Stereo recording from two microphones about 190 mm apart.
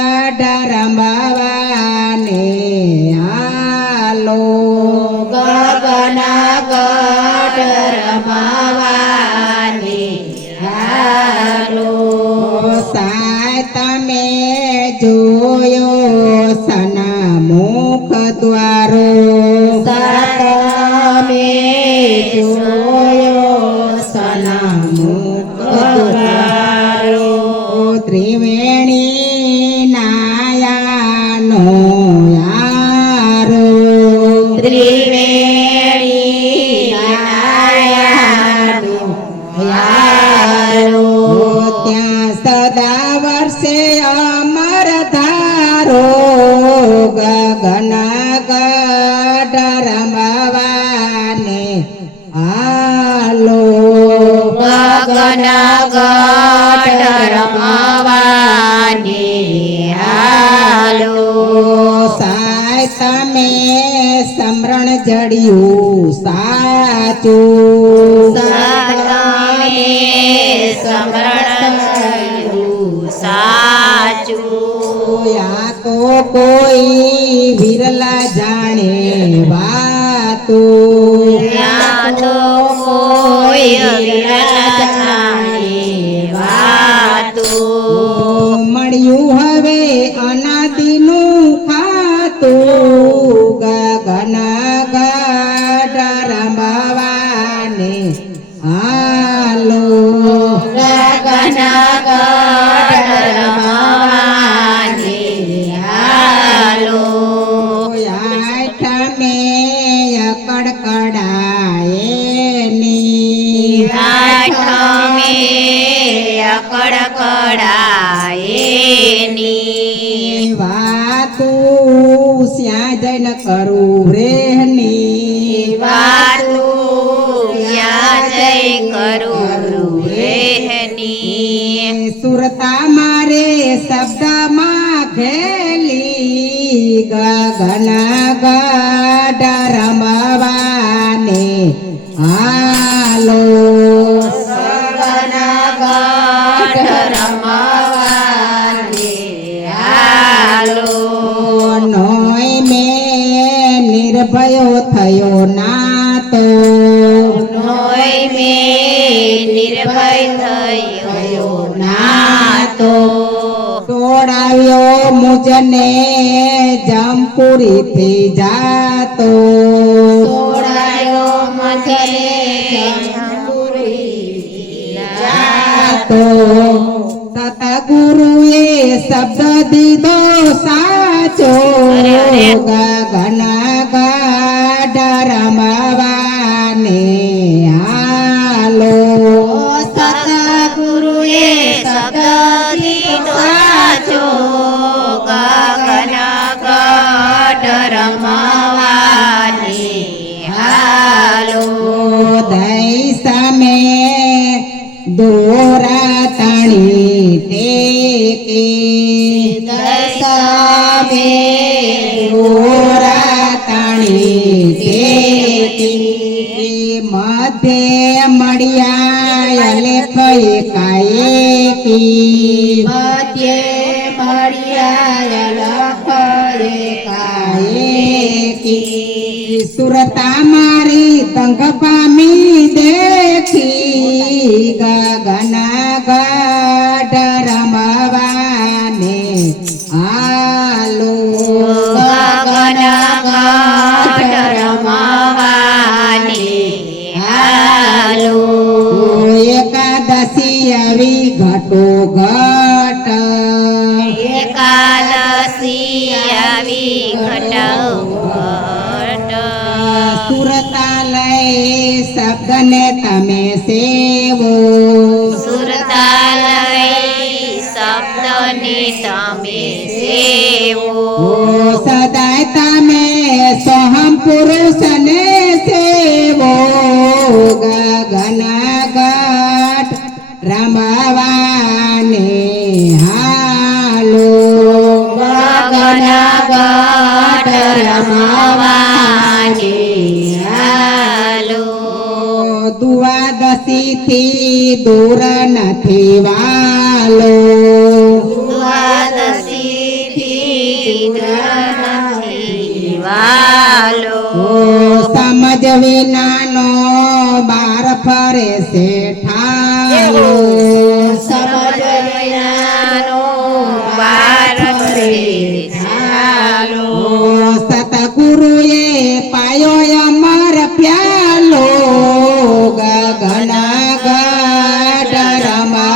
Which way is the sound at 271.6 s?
60° left (ahead or behind).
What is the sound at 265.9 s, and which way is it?
Mantra, centre (ahead or behind).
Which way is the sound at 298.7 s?
Centre (ahead or behind).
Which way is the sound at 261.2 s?
60° left (ahead or behind).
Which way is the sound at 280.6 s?
60° left (ahead or behind).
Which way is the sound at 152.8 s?
60° left (ahead or behind).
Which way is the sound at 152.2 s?
60° left (ahead or behind).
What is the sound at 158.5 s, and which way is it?
Mantra, centre (ahead or behind).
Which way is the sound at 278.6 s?
60° left (ahead or behind).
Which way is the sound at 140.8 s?
60° left (ahead or behind).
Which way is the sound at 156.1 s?
60° left (ahead or behind).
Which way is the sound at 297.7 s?
30° left (ahead or behind).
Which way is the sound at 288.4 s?
Centre (ahead or behind).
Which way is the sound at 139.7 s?
60° left (ahead or behind).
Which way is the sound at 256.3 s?
Centre (ahead or behind).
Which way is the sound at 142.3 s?
60° left (ahead or behind).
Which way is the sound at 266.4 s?
Centre (ahead or behind).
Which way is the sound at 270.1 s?
Centre (ahead or behind).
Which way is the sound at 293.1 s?
60° left (ahead or behind).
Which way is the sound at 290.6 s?
Centre (ahead or behind).